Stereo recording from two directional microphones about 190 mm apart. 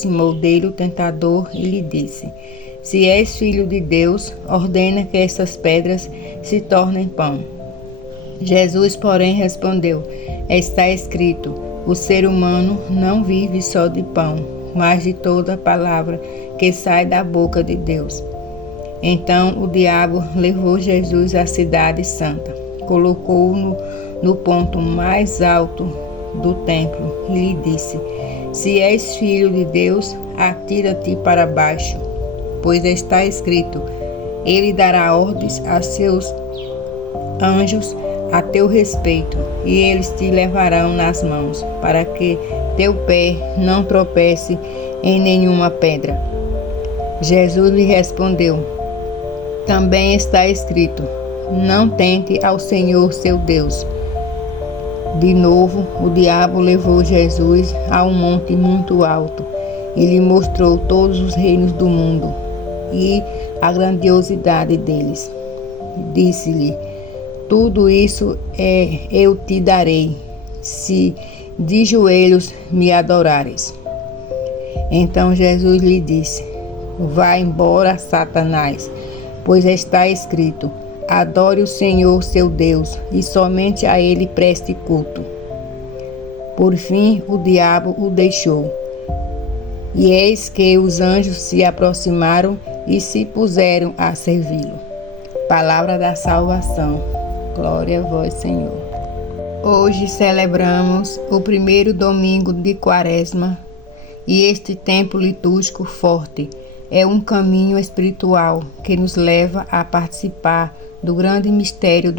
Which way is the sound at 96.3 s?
40° left (ahead or behind).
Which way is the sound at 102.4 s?
40° left (ahead or behind).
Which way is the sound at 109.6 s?
40° left (ahead or behind).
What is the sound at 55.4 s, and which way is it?
Music, 35° left (ahead or behind).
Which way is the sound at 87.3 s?
40° left (ahead or behind).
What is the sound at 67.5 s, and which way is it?
Speech, 40° left (ahead or behind).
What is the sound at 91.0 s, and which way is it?
Speech, 40° left (ahead or behind).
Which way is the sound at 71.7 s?
40° left (ahead or behind).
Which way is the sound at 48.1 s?
40° left (ahead or behind).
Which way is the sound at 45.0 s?
45° left (ahead or behind).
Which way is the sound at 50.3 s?
45° left (ahead or behind).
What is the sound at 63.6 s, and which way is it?
Music, 40° left (ahead or behind).